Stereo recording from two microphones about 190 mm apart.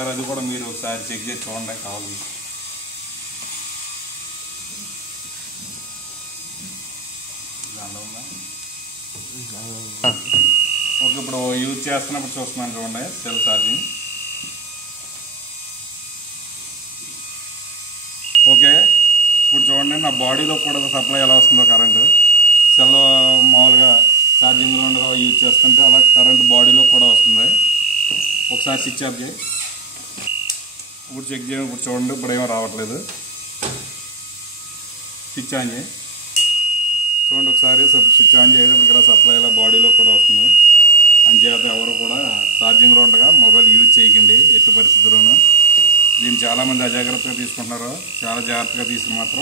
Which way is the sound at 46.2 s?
15° left (ahead or behind).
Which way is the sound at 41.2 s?
35° left (ahead or behind).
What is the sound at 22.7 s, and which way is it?
Speech, 30° left (ahead or behind).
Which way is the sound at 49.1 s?
20° left (ahead or behind).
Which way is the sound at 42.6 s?
20° left (ahead or behind).